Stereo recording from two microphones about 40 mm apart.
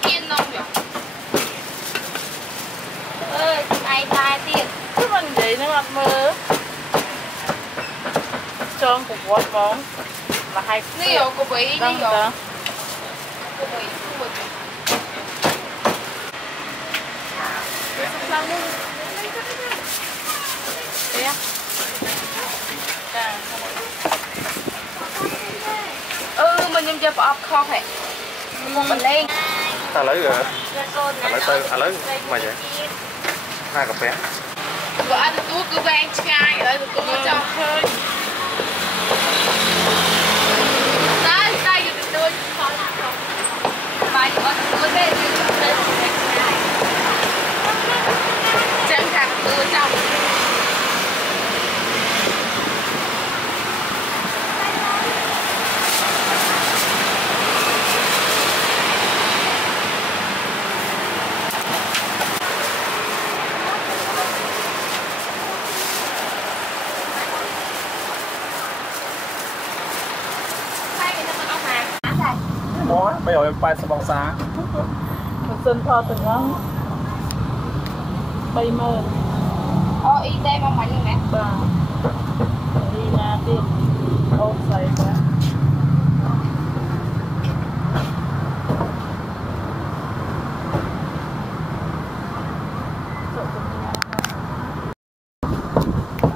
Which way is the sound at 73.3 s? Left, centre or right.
Right.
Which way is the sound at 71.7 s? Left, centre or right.
Centre.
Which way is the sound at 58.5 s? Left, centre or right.
Centre.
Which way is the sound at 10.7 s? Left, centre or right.
Centre.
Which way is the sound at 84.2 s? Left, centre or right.
Centre.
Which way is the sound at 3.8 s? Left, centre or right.
Centre.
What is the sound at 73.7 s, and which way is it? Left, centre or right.
Speech, centre.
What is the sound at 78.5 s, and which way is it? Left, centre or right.
Vehicle, centre.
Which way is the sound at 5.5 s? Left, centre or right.
Centre.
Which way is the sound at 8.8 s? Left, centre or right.
Centre.